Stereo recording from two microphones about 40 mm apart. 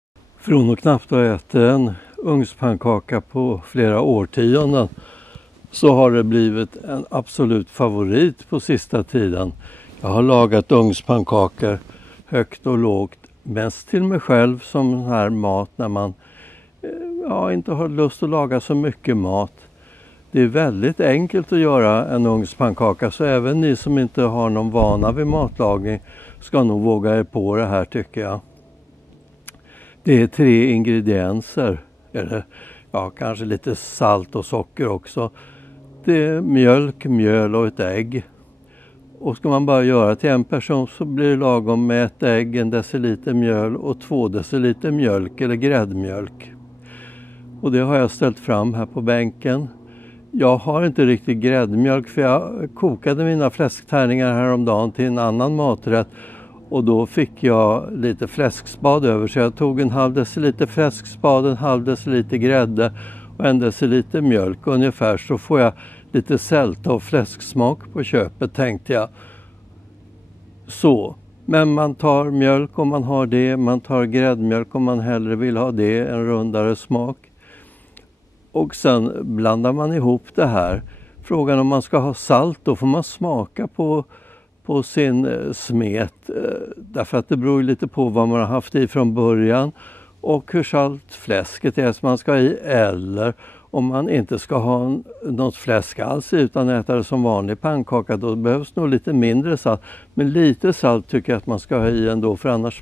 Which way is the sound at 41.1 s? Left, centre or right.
Left.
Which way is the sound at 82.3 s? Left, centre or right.
Left.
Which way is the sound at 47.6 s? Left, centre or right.
Left.